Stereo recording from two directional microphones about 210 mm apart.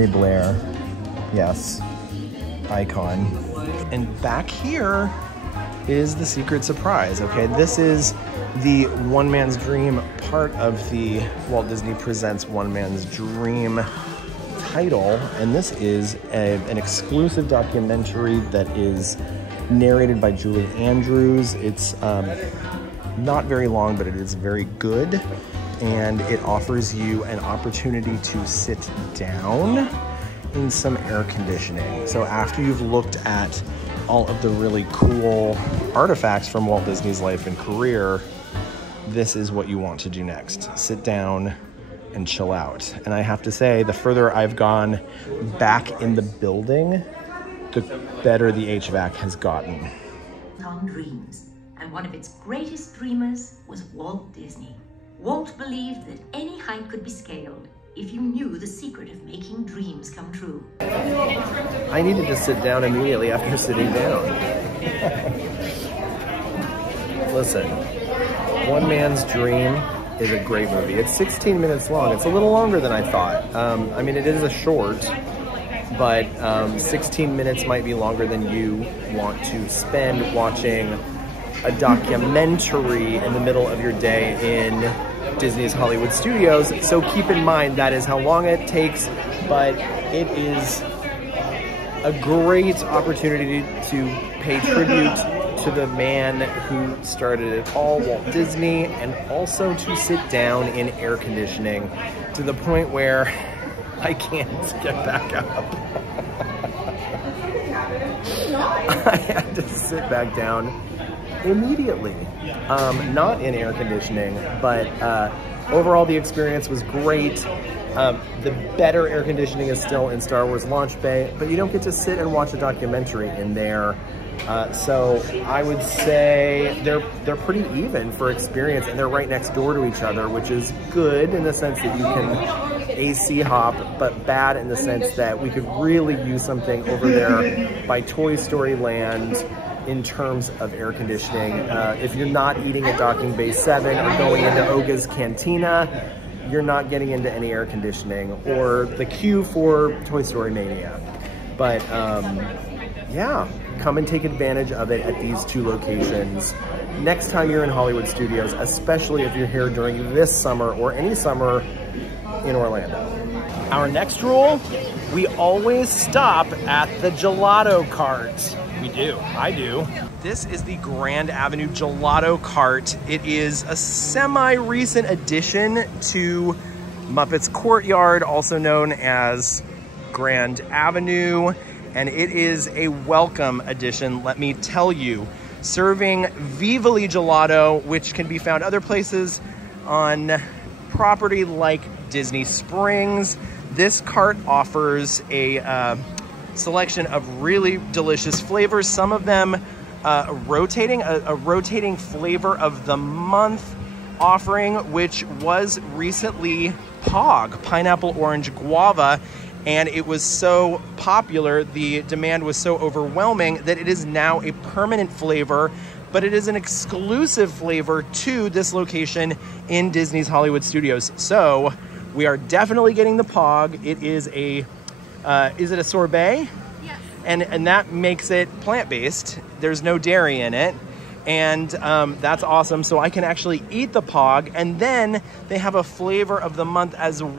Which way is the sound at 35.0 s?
30° right (ahead or behind).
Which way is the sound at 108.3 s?
5° right (ahead or behind).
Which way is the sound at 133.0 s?
10° right (ahead or behind).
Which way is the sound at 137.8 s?
10° right (ahead or behind).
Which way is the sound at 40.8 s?
5° right (ahead or behind).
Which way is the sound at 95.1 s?
10° right (ahead or behind).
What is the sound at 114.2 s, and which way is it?
Speech, 10° right (ahead or behind).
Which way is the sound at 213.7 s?
Centre (ahead or behind).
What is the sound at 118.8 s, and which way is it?
Speech, centre (ahead or behind).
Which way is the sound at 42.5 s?
Centre (ahead or behind).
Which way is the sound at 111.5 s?
10° right (ahead or behind).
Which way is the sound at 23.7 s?
10° left (ahead or behind).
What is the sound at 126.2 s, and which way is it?
Speech, 5° right (ahead or behind).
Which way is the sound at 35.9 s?
Centre (ahead or behind).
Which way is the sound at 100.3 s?
5° right (ahead or behind).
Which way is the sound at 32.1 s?
10° left (ahead or behind).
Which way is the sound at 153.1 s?
10° right (ahead or behind).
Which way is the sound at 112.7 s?
10° right (ahead or behind).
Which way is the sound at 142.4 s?
15° right (ahead or behind).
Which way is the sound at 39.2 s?
5° right (ahead or behind).